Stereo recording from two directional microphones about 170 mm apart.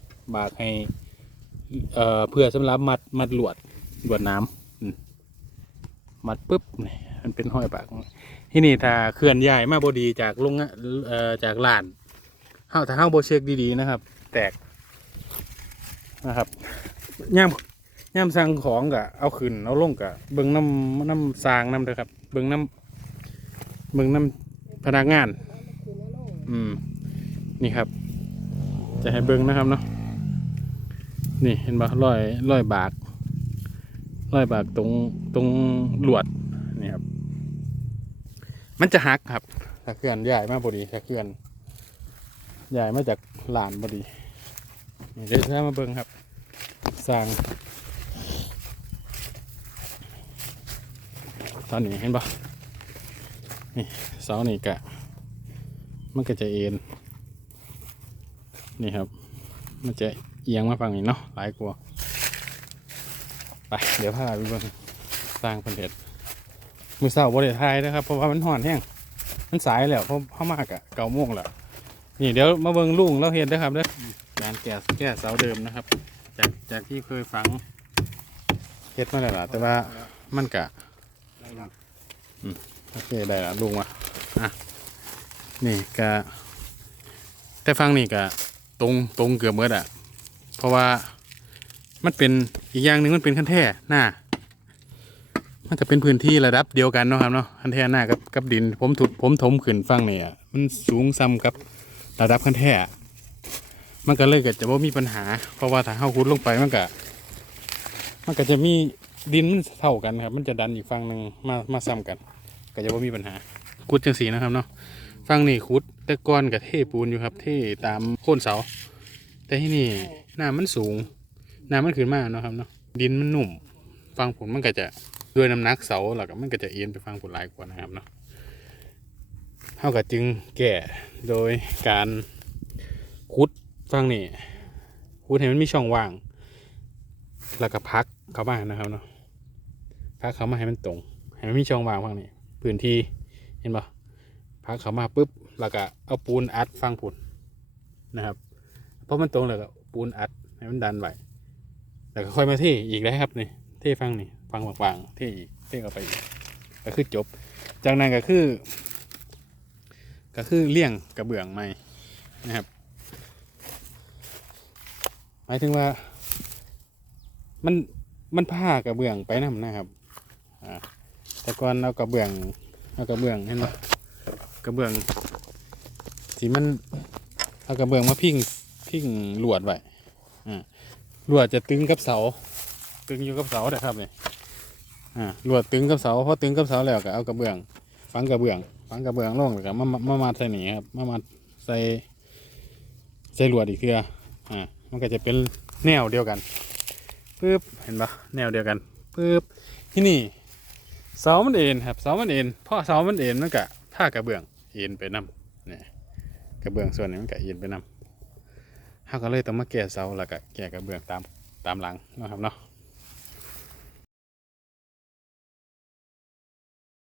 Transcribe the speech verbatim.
บากให้เอ่อเพื่อสำหรับมัดมัดลวดลวดน้ำมัดปุ๊บมันเป็นห้อยบากที่นี่ถ้าเคลื่อนย้ายมาบดีจากลงเอ่อจากลานเฮาถ้าเฮาโบเช็คดีๆนะครับแตกนะครับย่ำย่ำสั่งของกะเอาขึ้นเอาลงกะเบิ่งน้ำน้ำสางน้ำเลยครับเบิ่งน้ำเบิ่งน้ำพนักงานอืมนี่ครับจะให้เบิ่งนะครับเนาะนี่เห็นป่ะร้อยร้อยบากร้อยบากตรงตรงหลวดนี่ครับมันจะหักครับถ้าเคลื่อนย้ายมาบดีถ้าเคลื่อนย้ายมาจากลานบดีเดี๋ยวจะมาเบิ่งครับสร้างตอนนี้เห็นป่ะนี่เสานี่กะมันก็จะเอ็นนี่ครับมันจะเอียงมาฝั่งนี้เนาะหลายกว่าไปเดี๋ยวพาไปเบิ่งสร้างประเทศมือเสาบริเวณไทยนะครับเพราะว่ามันห่อนแห้งมันสายแล้วเพราะเข้ามากอะเก่าโมงแล้วนี่เดี๋ยวมาเบิ่งลุงเราเห็นนะครับเด้อการแก้แก้เสาเดิมนะครับจากจากที่เคยฝังเฮ็ดมาแล้วล่ะแต่ว่ามันกะอืมโอเคได้ละลุงมาอ่ะนี่กะแต่ฟังนี่กะตรงตรงเกือบเมื่ออ่ะเพราะว่ามันเป็นอีกอย่างหนึ่งมันเป็นคันแท่หน้ามันจะเป็นพื้นที่ระดับเดียวกันเนาะครับเนาะคันแท่หน้ากับกับดินผมถุดผมถมขึ้นฟังนี่อ่ะมันสูงซ้ำกับระดับคันแท่มันก็เลยก็จะว่ามีปัญหาเพราะว่าถ้าเข้าคุดลงไปมันก็มันก็จะมีดินมันเท่ากันครับมันจะดันอีกฝั่งหนึ่งมามาซ้ำกันก็จะว่ามีปัญหาคุดจังสีนะครับเนาะฝั่งนี่คุดแต่ก้อนกับเทปูนอยู่ครับเทตามโค่นเสาแต่ที่นี่น้ำมันสูงน้ำมันขึ้นมาเนาะครับเนาะดินมันนุ่มฝั่งผลมันก็จะด้วยน้ำหนักเสาหลักมันก็จะเอียงไปฝั่งผลหลายกว่านะครับเนาะเท่ากับจึงแก่โดยการคุดฟังนี่คุดให้มันมีช่องว่างแล้วก็พักเข้ามานะครับเนาะพักเข้ามาให้มันตรงให้มันมีช่องว่างฟังนี่พื้นที่เห็นปะพักเข้ามาปุ๊บแล้วก็เอาปูนอัดฟังผุดนะครับเพราะมันตรงเลยก็ปูนอัดให้มันดันไว้แล้วก็ค่อยมาเทอีกได้ครับนี่เทฟังนี่ฟังบางๆเทอีกเทเข้าไปอีกก็คือจบจากนั้นก็คือก็คือเลี่ยงกระเบื้องใหม่นะครับหมายถึงว่ามันมันผ้ากระเบื้องไปนั่นนะครับอ่าแต่ก่อนเอากระเบื้องเอากระเบื้องเห็นไหมกระเบื้องที่มันเอากระเบื้องมาพิงพิงลวดไว้อ่าลวดจะตึงกับเสาตึงอยู่กับเสานะครับเนี่ยอ่าลวดตึงกับเสาพอตึงกับเสาแล้วก็เอากระเบื้องฝังกระเบื้องฝังกระเบื้องลงแล้วก็มามามาใส่หนีครับมามาใส่ใส่ลวดอีกเทื่ออ่ามันก็จะเป็นแนวเดียวกันปึ๊บเห็นปะแนวเดียวกันปึ๊บที่นี่เสามันเอ็นครับเสามันเอ็นเพราะเสามันเอ็นมันก็ผ้ากระเบื้องเอ็นไปนำเนี่ยกระเบื้องส่วนนี้มันก็เอ็นไปนำเขาก็เลยต้องมาแก้เสาแล้วก็แก้กระเบื้องตามตามหลังนะครับเนาะ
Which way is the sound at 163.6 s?
55° right (ahead or behind).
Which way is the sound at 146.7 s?
20° right (ahead or behind).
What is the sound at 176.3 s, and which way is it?
Speech, 30° left (ahead or behind).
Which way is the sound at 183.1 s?
10° left (ahead or behind).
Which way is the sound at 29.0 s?
5° left (ahead or behind).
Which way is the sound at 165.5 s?
25° left (ahead or behind).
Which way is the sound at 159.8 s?
Centre (ahead or behind).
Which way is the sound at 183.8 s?
25° left (ahead or behind).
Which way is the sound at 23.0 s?
65° right (ahead or behind).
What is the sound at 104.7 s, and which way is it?
Speech, 10° left (ahead or behind).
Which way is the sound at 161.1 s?
5° right (ahead or behind).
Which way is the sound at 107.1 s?
30° right (ahead or behind).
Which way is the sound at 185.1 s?
25° left (ahead or behind).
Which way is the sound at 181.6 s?
45° left (ahead or behind).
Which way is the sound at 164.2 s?
50° right (ahead or behind).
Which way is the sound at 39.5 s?
20° left (ahead or behind).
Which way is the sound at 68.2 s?
20° left (ahead or behind).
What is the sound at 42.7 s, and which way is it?
Speech, 35° left (ahead or behind).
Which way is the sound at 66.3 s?
55° right (ahead or behind).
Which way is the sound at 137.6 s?
Centre (ahead or behind).